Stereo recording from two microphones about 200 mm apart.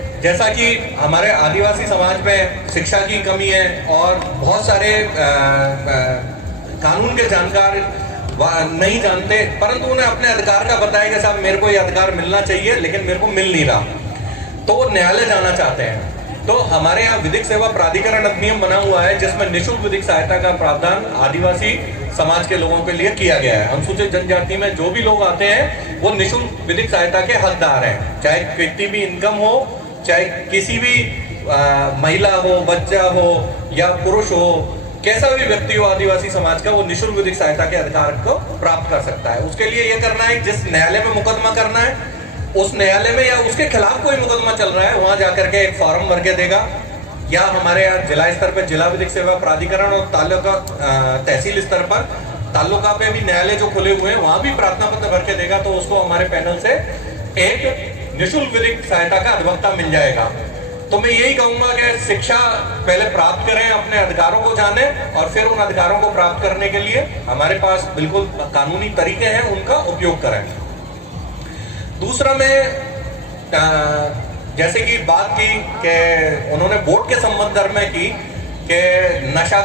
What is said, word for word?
जैसा कि हमारे आदिवासी समाज में शिक्षा की कमी है और बहुत सारे आ, आ, कानून के जानकार नहीं जानते, परंतु उन्हें अपने अधिकार का पता है कि साहब मेरे को ये अधिकार मिलना चाहिए लेकिन मेरे को मिल नहीं रहा, तो वो न्यायालय जाना चाहते हैं। तो हमारे यहाँ विधिक सेवा प्राधिकरण अधिनियम बना हुआ है जिसमें निःशुल्क विधिक सहायता का प्रावधान आदिवासी समाज के लोगों के लिए किया गया है। अनुसूचित जनजाति में जो भी लोग आते हैं वो निःशुल्क विधिक सहायता के हकदार हैं, चाहे कितनी भी इनकम हो, चाहे किसी भी आ, महिला हो, बच्चा हो या पुरुष हो, कैसा भी व्यक्ति हो आदिवासी समाज का, वो निःशुल्क विधिक सहायता के अधिकार को प्राप्त कर सकता है। उसके लिए ये करना है, जिस न्यायालय में मुकदमा करना है उस न्यायालय में या उसके खिलाफ कोई मुकदमा चल रहा है वहां जाकर के एक फॉर्म भर के देगा, या हमारे यहाँ जिला स्तर पर जिला विधिक सेवा प्राधिकरण और तालुका तहसील स्तर पर तालुका पे भी न्यायालय जो खुले हुए हैं वहां भी प्रार्थना पत्र भर के देगा, तो उसको हमारे पैनल से एक निःशुल्क विधिक सहायता का अधिवक्ता मिल जाएगा। तो मैं यही कहूंगा कि शिक्षा पहले प्राप्त करें, अपने अधिकारों को जाने और फिर उन अधिकारों को प्राप्त करने के लिए हमारे पास बिल्कुल कानूनी तरीके हैं, उनका उपयोग करें। दूसरा मैं जैसे कि बात की कि उन्होंने वोट के संबंध में की कि नशा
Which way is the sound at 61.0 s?
55° left (ahead or behind).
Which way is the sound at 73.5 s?
60° left (ahead or behind).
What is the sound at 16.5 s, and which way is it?
A man's voice, 55° left (ahead or behind).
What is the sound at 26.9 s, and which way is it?
A man's voice, 60° left (ahead or behind).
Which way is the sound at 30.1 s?
60° left (ahead or behind).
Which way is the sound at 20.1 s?
55° left (ahead or behind).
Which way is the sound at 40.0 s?
60° left (ahead or behind).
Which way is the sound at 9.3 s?
60° left (ahead or behind).